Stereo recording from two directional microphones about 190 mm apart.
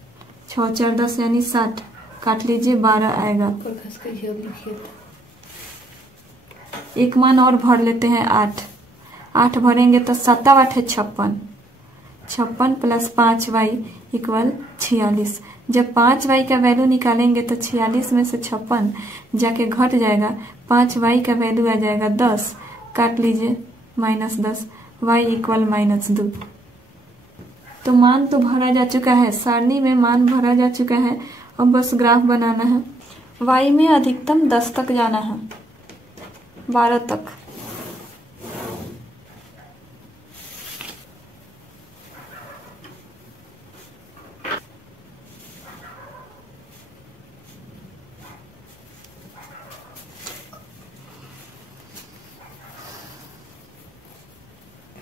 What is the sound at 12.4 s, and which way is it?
A woman's voice, 15° right (ahead or behind).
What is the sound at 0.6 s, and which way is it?
A woman's voice, 25° right (ahead or behind).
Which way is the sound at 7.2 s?
25° right (ahead or behind).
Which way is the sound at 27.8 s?
25° right (ahead or behind).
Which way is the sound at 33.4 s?
5° left (ahead or behind).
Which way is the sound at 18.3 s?
15° right (ahead or behind).